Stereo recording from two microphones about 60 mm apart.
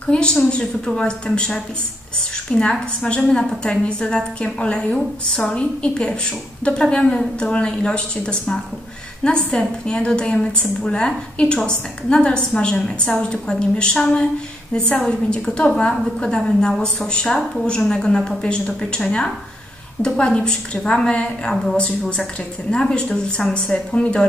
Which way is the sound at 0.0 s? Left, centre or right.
Centre.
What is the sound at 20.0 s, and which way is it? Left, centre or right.
A woman's voice, centre.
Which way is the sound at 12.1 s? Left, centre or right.
Centre.